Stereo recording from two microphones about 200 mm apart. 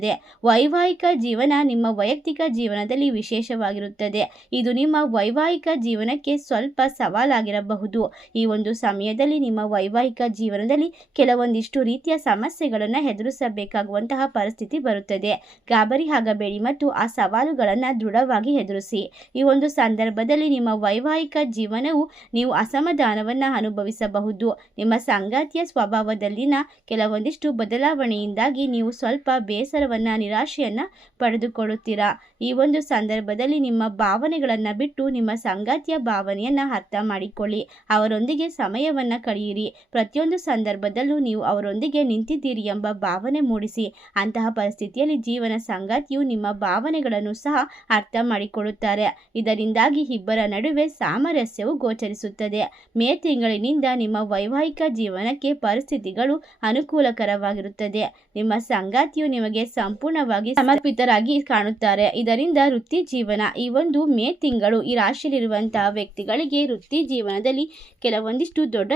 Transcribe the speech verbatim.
ವೈವಾಹಿಕ ಜೀವನ ನಿಮ್ಮ ವೈಯಕ್ತಿಕ ಜೀವನದಲ್ಲಿ ವಿಶೇಷವಾಗಿರುತ್ತದೆ. ಇದು ನಿಮ್ಮ ವೈವಾಹಿಕ ಜೀವನಕ್ಕೆ ಸ್ವಲ್ಪ ಸವಾಲಾಗಿರಬಹುದು. ಈ ಒಂದು ಸಮಯದಲ್ಲಿ ನಿಮ್ಮ ವೈವಾಹಿಕ ಜೀವನದಲ್ಲಿ ಕೆಲವೊಂದಿಷ್ಟು ರೀತಿಯ ಸಮಸ್ಯೆಗಳನ್ನು ಎದುರಿಸಬೇಕಾಗುವಂತಹ ಪರಿಸ್ಥಿತಿ ಬರುತ್ತದೆ. ಗಾಬರಿ ಆಗಬೇಡಿ ಮತ್ತು ಆ ಸವಾಲುಗಳನ್ನು ದೃಢವಾಗಿ ಎದುರಿಸಿ. ಈ ಒಂದು ಸಂದರ್ಭದಲ್ಲಿ ನಿಮ್ಮ ವೈವಾಹಿಕ ಜೀವನವು ನೀವು ಅಸಮಾಧಾನವನ್ನು ಅನುಭವಿಸಬಹುದು. ನಿಮ್ಮ ಸಂಗಾತಿಯ ಸ್ವಭಾವದಲ್ಲಿನ ಕೆಲವೊಂದಿಷ್ಟು ಬದಲಾವಣೆಯಿಂದಾಗಿ ನೀವು ಸ್ವಲ್ಪ ಬೇಸರವನ್ನು ನಿರಾಶೆಯನ್ನು ಪಡೆದುಕೊಳ್ಳುತ್ತೀರಾ. ಈ ಒಂದು ಸಂದರ್ಭದಲ್ಲಿ ನಿಮ್ಮ ಭಾವನೆಗಳನ್ನು ಬಿಟ್ಟು ನಿಮ್ಮ ಸಂಗಾತಿಯ ಭಾವನೆಯನ್ನು ಅರ್ಥ ಮಾಡಿಕೊಳ್ಳಿ. ಅವರೊಂದಿಗೆ ಸಮಯವನ್ನು ಕಳೆಯಿರಿ. ಪ್ರತಿಯೊಂದು ಸಂದರ್ಭದಲ್ಲೂ ನೀವು ಅವರೊಂದಿಗೆ ನಿಂತಿದ್ದೀರಿ ಎಂಬ ಭಾವನೆ ಮೂಡಿಸಿ. ಅಂತಹ ಪರಿಸ್ಥಿತಿಯಲ್ಲಿ ಜೀವನ ಸಂಗಾತಿಯು ನಿಮ್ಮ ಭಾವನೆಗಳನ್ನು ಸಹ ಅರ್ಥ ಮಾಡಿಕೊಳ್ಳುತ್ತಾರೆ. ಇದರಿಂದಾಗಿ ಇಬ್ಬರ ನಡುವೆ ಸಾಮರಸ್ಯವು ಗೋಚರಿಸುತ್ತದೆ. ಮೇ ತಿಂಗಳಿನಿಂದ ನಿಮ್ಮ ವೈವಾಹಿಕ ಜೀವನಕ್ಕೆ ಪರಿಸ್ಥಿತಿಗಳು ಅನುಕೂಲಕರವಾಗಿರುತ್ತದೆ. ನಿಮ್ಮ ಸಂಗಾತಿಯು ನಿಮಗೆ ಸಂಪೂರ್ಣವಾಗಿ ಸಮರ್ಪಿತರಾಗಿ ಕಾಣುತ್ತಾರೆ. ಇದರಿಂದ ವೃತ್ತಿ ಜೀವನ ಈ ಒಂದು ಮೇ ತಿಂಗಳು ಈ ರಾಶಿಯಲ್ಲಿರುವಂತಹ ವ್ಯಕ್ತಿಗಳಿಗೆ ವೃತ್ತಿ ಜೀವನದಲ್ಲಿ ಕೆಲವೊಂದಿಷ್ಟು ದೊಡ್ಡ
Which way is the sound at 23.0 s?
Centre (ahead or behind).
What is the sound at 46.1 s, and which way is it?
A woman's voice, centre (ahead or behind).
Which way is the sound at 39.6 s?
Centre (ahead or behind).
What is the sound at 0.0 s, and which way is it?
A woman's voice, centre (ahead or behind).